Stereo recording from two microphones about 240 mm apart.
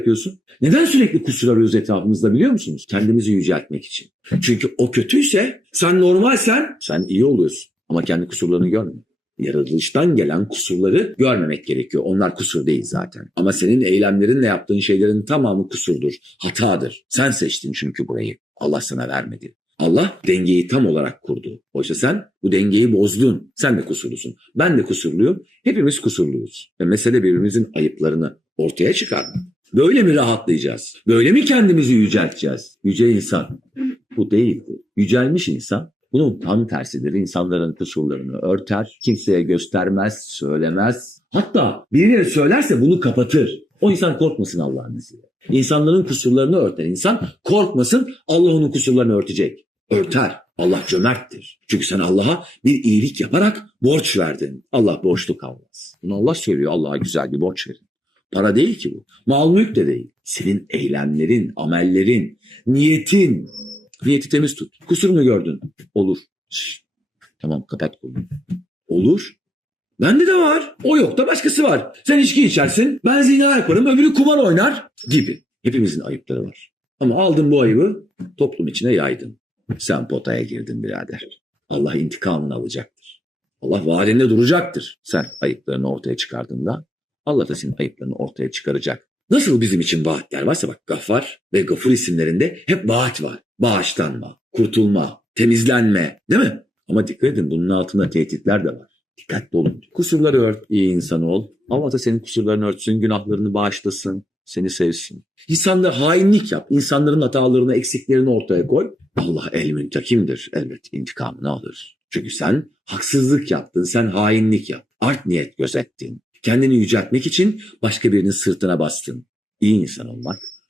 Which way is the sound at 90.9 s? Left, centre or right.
Right.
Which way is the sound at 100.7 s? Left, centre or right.
Centre.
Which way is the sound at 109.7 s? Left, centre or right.
Centre.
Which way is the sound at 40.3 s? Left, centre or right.
Centre.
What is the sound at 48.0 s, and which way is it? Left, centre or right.
Speech, right.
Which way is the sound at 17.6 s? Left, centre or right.
Centre.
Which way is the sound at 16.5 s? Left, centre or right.
Right.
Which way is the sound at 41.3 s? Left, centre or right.
Right.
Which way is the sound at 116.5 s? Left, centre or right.
Right.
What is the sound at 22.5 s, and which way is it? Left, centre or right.
Speech, centre.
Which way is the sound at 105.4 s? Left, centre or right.
Right.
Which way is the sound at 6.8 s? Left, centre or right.
Centre.